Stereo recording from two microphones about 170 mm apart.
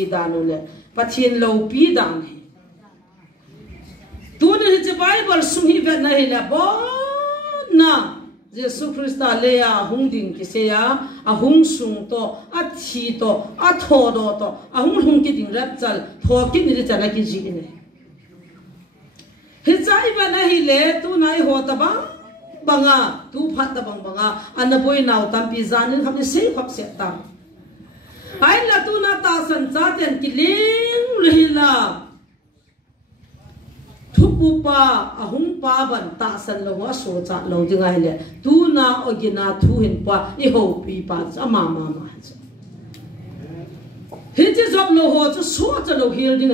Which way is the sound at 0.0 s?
60° left (ahead or behind).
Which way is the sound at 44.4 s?
60° left (ahead or behind).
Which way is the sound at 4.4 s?
60° left (ahead or behind).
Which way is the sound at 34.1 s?
60° left (ahead or behind).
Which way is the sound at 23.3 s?
60° left (ahead or behind).